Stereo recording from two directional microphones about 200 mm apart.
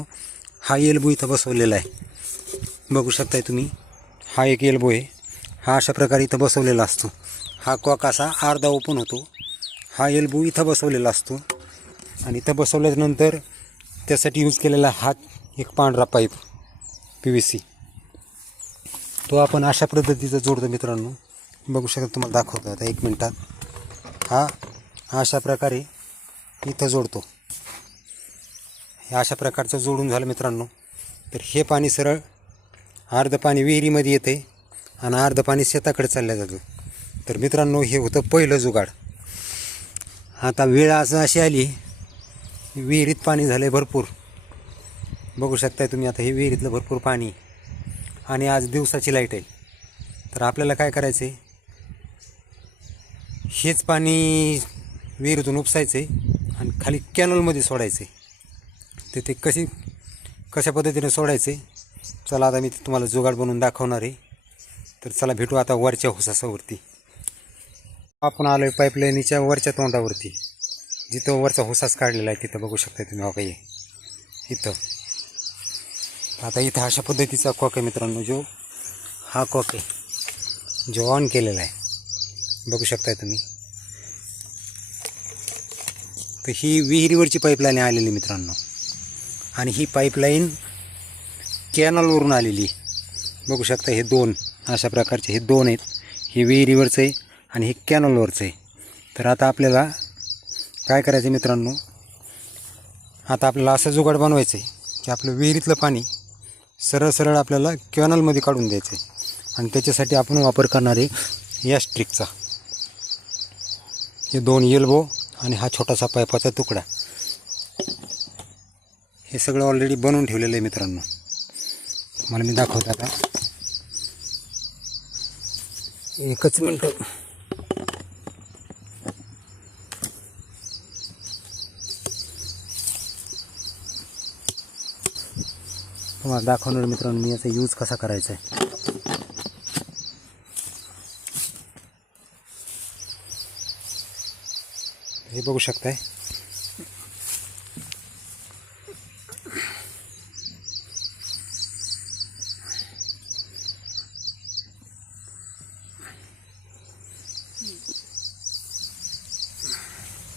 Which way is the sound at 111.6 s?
Centre (ahead or behind).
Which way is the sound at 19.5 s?
35° right (ahead or behind).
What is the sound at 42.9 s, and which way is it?
Speech, 5° right (ahead or behind).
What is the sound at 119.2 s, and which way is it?
Speech, 5° right (ahead or behind).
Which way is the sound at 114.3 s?
5° right (ahead or behind).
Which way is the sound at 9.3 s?
25° right (ahead or behind).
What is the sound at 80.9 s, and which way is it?
Speech, centre (ahead or behind).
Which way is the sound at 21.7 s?
5° right (ahead or behind).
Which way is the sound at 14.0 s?
Centre (ahead or behind).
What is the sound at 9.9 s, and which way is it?
Speech, 10° right (ahead or behind).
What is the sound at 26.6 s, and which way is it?
Speech, 25° right (ahead or behind).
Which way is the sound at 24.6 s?
20° right (ahead or behind).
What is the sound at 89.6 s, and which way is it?
Speech, 5° right (ahead or behind).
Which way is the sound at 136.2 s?
15° left (ahead or behind).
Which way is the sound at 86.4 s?
Centre (ahead or behind).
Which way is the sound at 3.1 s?
5° right (ahead or behind).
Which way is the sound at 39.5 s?
5° right (ahead or behind).